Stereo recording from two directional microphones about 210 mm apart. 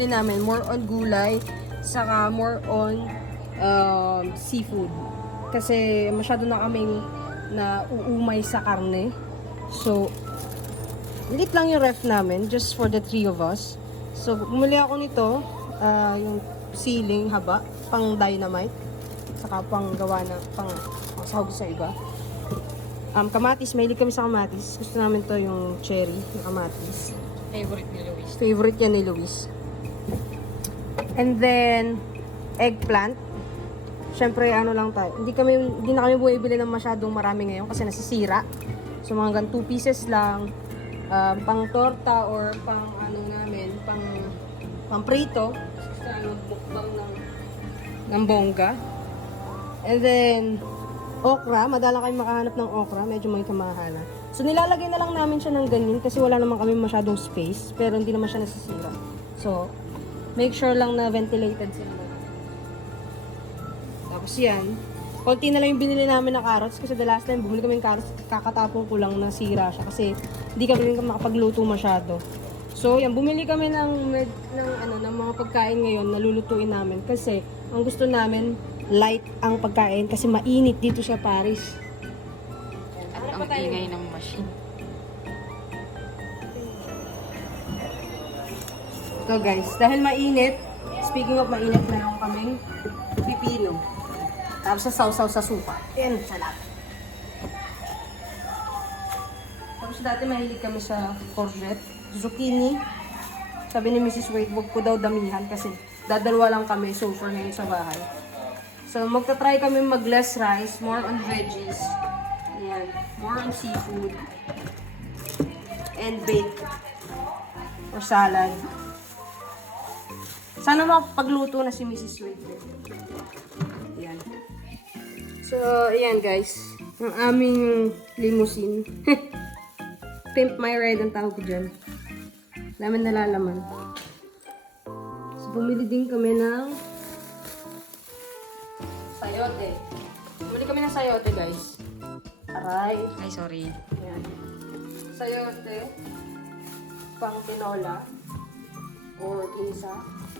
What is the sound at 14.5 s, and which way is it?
A woman's voice, 30° left (ahead or behind).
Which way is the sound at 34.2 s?
15° left (ahead or behind).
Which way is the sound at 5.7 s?
35° left (ahead or behind).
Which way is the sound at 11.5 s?
90° left.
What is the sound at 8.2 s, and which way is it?
Speech, 35° left (ahead or behind).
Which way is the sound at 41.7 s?
30° left (ahead or behind).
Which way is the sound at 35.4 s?
25° left (ahead or behind).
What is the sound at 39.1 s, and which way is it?
A woman's voice, centre (ahead or behind).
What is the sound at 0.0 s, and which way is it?
A woman's voice, 20° left (ahead or behind).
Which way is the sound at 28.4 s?
20° left (ahead or behind).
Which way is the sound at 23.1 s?
35° left (ahead or behind).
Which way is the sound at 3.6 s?
40° left (ahead or behind).